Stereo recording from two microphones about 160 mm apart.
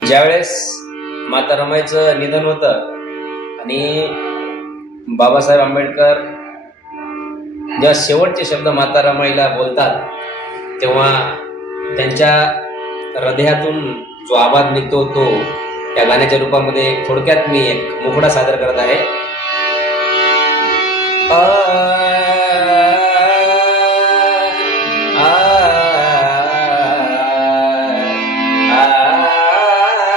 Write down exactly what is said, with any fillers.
ज्यावेळेस माता रमाईचं निधन होतं आणि बाबासाहेब आंबेडकर जेव्हा शेवटचे शब्द माता रमाईला बोलतात तेव्हा त्यांच्या हृदयातून जो आवाज निघतो तो त्या गाण्याच्या रूपामध्ये थोडक्यात मी एक मुखडा सादर करत आहे.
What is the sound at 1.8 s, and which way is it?
A man's voice, 25° left (ahead or behind).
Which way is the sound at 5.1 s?
15° left (ahead or behind).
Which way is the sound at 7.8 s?
20° left (ahead or behind).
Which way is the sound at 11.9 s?
15° left (ahead or behind).